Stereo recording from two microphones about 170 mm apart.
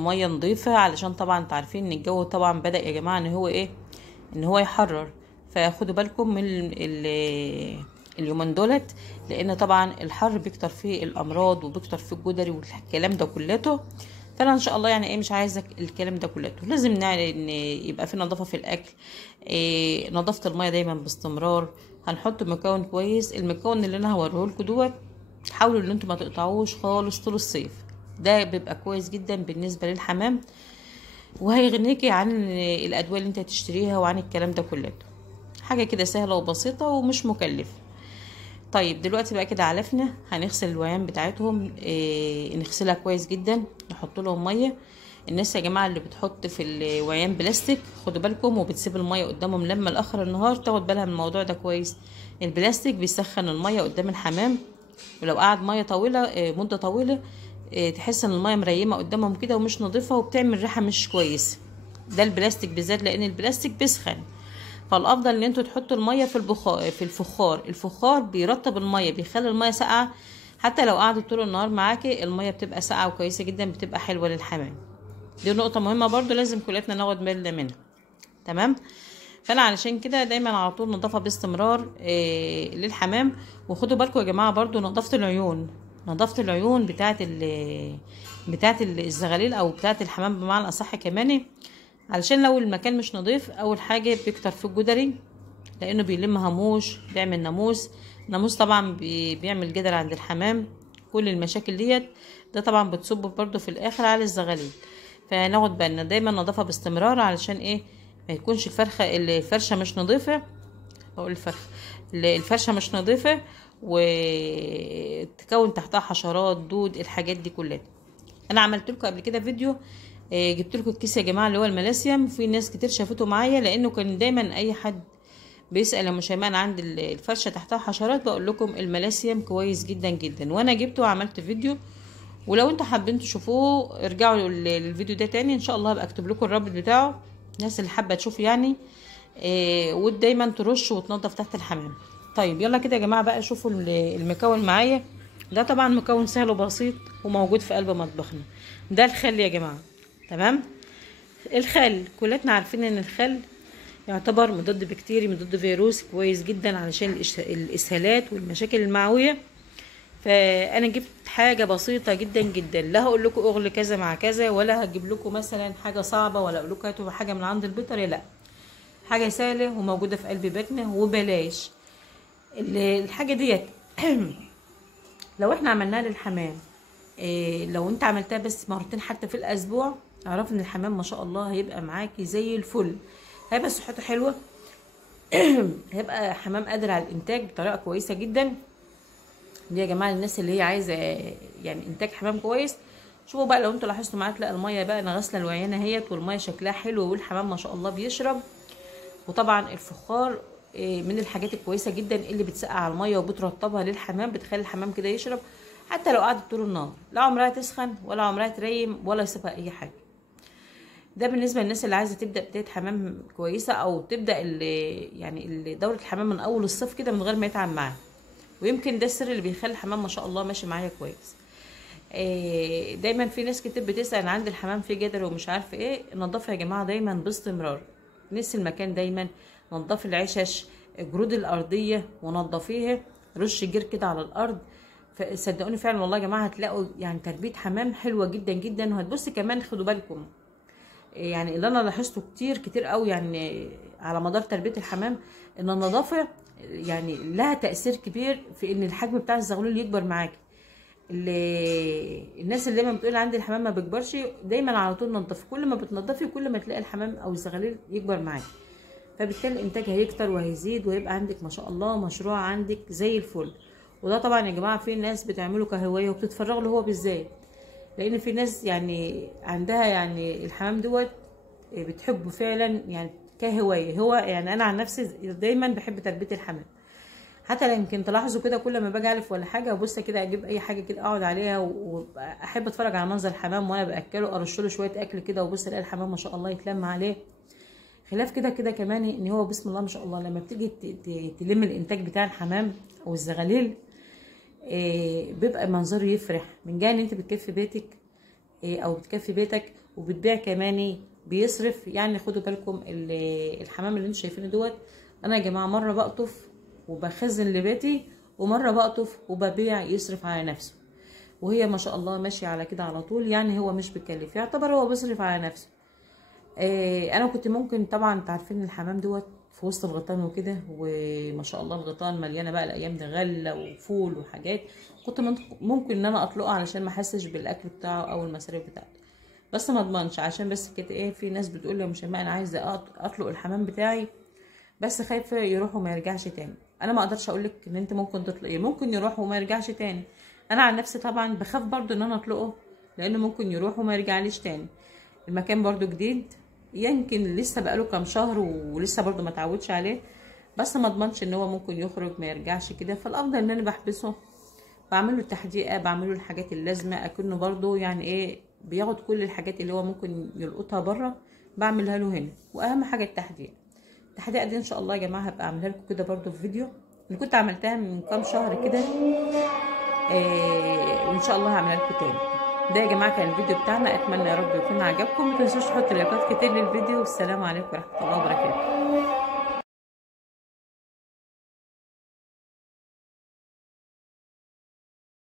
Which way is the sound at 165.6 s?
25° left (ahead or behind).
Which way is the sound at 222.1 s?
Centre (ahead or behind).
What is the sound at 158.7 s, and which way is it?
Speech, 15° left (ahead or behind).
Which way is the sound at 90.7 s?
5° left (ahead or behind).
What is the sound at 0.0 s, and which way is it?
A woman's voice, centre (ahead or behind).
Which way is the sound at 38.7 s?
5° left (ahead or behind).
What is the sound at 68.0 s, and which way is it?
A woman's voice, 5° left (ahead or behind).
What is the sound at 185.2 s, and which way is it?
A woman's voice, centre (ahead or behind).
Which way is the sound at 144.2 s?
Centre (ahead or behind).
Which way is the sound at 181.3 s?
5° right (ahead or behind).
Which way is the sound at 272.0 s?
20° right (ahead or behind).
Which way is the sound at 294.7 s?
20° right (ahead or behind).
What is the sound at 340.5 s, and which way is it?
Speech, 15° right (ahead or behind).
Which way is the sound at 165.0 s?
40° left (ahead or behind).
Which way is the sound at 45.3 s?
5° left (ahead or behind).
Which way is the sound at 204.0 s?
Centre (ahead or behind).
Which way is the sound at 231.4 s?
5° right (ahead or behind).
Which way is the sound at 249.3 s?
15° right (ahead or behind).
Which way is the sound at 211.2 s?
Centre (ahead or behind).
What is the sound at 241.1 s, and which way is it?
Speech, 15° right (ahead or behind).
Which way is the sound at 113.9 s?
5° left (ahead or behind).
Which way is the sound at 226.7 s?
Centre (ahead or behind).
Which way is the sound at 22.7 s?
5° left (ahead or behind).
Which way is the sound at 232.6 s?
5° right (ahead or behind).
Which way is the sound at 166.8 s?
5° left (ahead or behind).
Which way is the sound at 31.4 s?
10° left (ahead or behind).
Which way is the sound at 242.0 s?
Centre (ahead or behind).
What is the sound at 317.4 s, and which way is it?
Speech, 20° right (ahead or behind).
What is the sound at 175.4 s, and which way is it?
A woman's voice, centre (ahead or behind).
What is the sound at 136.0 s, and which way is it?
Speech, 10° left (ahead or behind).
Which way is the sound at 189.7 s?
5° right (ahead or behind).